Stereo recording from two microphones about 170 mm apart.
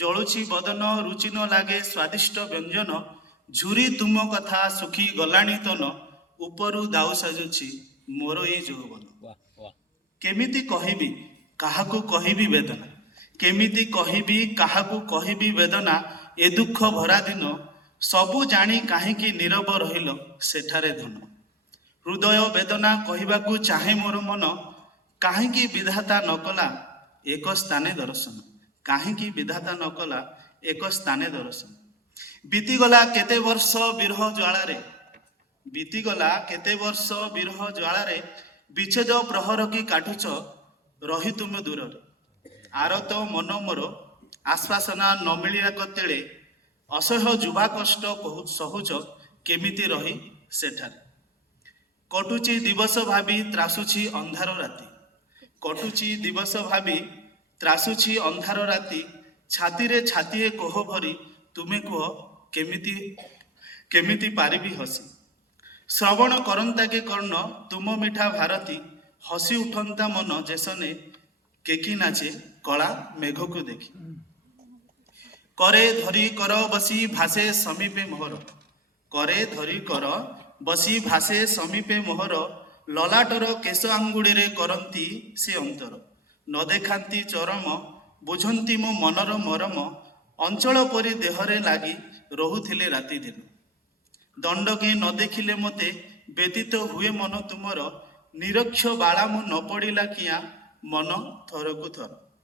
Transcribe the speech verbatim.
ଜଳୁଛି ବଦନ ରୁଚି ନ ଲାଗେ ସ୍ୱାଦିଷ୍ଟ ବ୍ୟଞ୍ଜନ ଝୁରି ତୁମ କଥା ସୁଖୀ ଗଲାଣି ତନ ଉପରୁ ଦାଉ ସାଜୁଛି ମୋର ଏଇ ଯୌବନ। କେମିତି କହିବି କାହାକୁ କହିବି ବେଦନା କେମିତି କହିବି କାହାକୁ କହିବି ବେଦନା ଏ ଦୁଃଖ ଭରା ଦିନ ସବୁ ଜାଣି କାହିଁକି ନୀରବ ରହିଲ ସେଠାରେ ଧନ। ହୃଦୟ ବେଦନା କହିବାକୁ ଚାହେଁ ମୋର ମନ କାହିଁକି ବିଧାତା ନ କଲା ଏକ ସ୍ଥାନେ ଦର୍ଶନ କାହିଁକି ବିଧାତା ନ କଲା ଏକ ସ୍ଥାନେ ଦର୍ଶନ। ବିତିଗଲା କେତେ ବର୍ଷ ବିରହ ଜ୍ୱାଳାରେ ବିତିଗଲା କେତେ ବର୍ଷ ବିରହ ଜ୍ୱାଳାରେ ବିଚ୍ଛେଦ ପ୍ରହର କି କାଟୁଛ ରହି ତୁମେ ଦୂରରେ ଆରତ ମନ ମୋର ଆଶ୍ୱାସନା ନ ମିଳିଲା କତେଳେ ଅସହ୍ୟ ଯୁବା କଷ୍ଟ ସହୁଛ କେମିତି ରହି ସେଠାରେ। କଟୁଛି ଦିବସ ଭାବି ତ୍ରାସୁଛି ଅନ୍ଧାର ରାତି କଟୁଛି ଦିବସ ଭାବି ତ୍ରାସୁଛି ଅନ୍ଧାର ରାତି ଛାତିରେ ଛାତିଏ କୋହ ଭରି ତୁମେ କୁହ କେମିତି କେମିତି ପାରିବି ହସି। ଶ୍ରବଣ କରନ୍ତା କେ କର୍ଣ୍ଣ ତୁମ ମିଠା ଭାରତୀ ହସି ଉଠନ୍ତା ମନ ଯେସନେ କେକି ନାଚେ କଳା ମେଘକୁ ଦେଖି। କରେ ଧରି କର ବସି ଭାସେ ସମୀପେ ମୋହର କରେ ଧରି କର ବସି ଭାସେ ସମୀପେ ମୋହର ଲଲାଟର କେଶ ଆଙ୍ଗୁଳିରେ କରନ୍ତି ସେ ଅନ୍ତର ନ ଦେଖାନ୍ତି ଚରମ ବୁଝନ୍ତି ମୋ ମନର ମରମ ଅଞ୍ଚଳ ପରି ଦେହରେ ଲାଗି ରହୁଥିଲେ ରାତି ଦିନ। ଦଣ୍ଡକେ ନ ଦେଖିଲେ ମୋତେ ବ୍ୟତୀତ ହୁଏ ମନ ତୁମର ନିରକ୍ଷ ବାଳା ମୁଁ ନ ପଡ଼ିଲା କିଆଁ ମନ ଥରକୁ ଥର।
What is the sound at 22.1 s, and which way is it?
A man's voice, 15° right (ahead or behind).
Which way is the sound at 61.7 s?
15° right (ahead or behind).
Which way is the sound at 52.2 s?
15° right (ahead or behind).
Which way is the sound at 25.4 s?
15° right (ahead or behind).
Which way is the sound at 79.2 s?
15° right (ahead or behind).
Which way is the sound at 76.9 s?
15° right (ahead or behind).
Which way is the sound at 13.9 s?
15° right (ahead or behind).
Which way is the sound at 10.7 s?
15° right (ahead or behind).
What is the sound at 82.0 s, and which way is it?
A man's voice, 15° right (ahead or behind).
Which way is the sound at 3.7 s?
15° right (ahead or behind).